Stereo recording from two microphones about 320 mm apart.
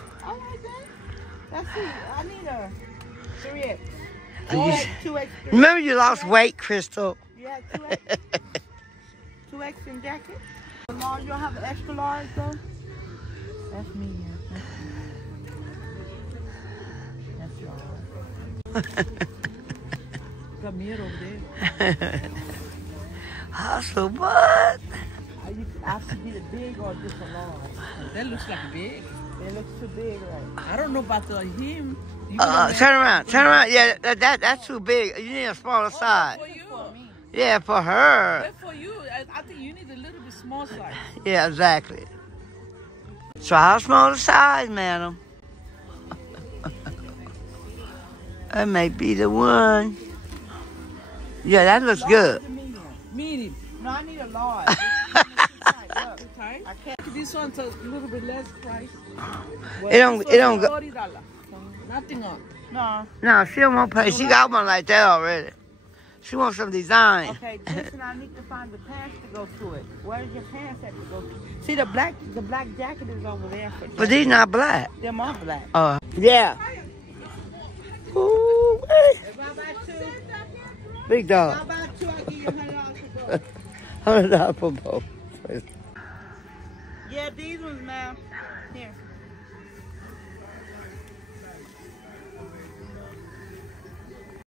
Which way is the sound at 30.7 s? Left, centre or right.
Left.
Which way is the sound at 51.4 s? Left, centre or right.
Centre.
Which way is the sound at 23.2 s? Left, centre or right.
Centre.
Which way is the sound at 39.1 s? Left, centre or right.
Centre.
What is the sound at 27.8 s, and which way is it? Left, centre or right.
A man's voice, centre.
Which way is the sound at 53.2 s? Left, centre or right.
Left.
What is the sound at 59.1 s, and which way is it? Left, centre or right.
Speech, centre.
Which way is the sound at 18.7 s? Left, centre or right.
Centre.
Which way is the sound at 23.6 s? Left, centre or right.
Centre.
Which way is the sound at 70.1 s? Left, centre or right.
Centre.